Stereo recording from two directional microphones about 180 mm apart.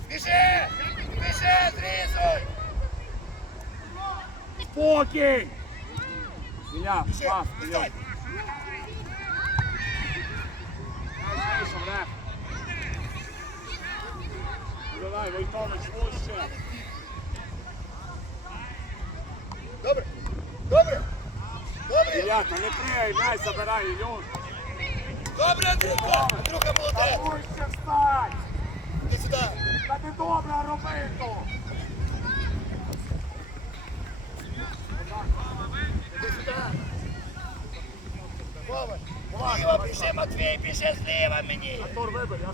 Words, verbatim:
Біжи! Біжи, зрізуй! Спокій! Ілля, пас, Ілля. Давай, Войтович, вище. Добре, добре, добре. Ілля, та не пригай, дай, забирай, Ілюш. Добре, Андрюха, Андрюха, молодець. Та вище встань. Іди сюди. Та ти добре роби то. Іди сюди. Вова, біжи, Матвій, біжи зліва мені.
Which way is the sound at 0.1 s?
60° left (ahead or behind).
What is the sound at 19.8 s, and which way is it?
Speech, 60° left (ahead or behind).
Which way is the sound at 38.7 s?
45° left (ahead or behind).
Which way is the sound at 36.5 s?
30° left (ahead or behind).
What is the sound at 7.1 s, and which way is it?
Speech, 40° left (ahead or behind).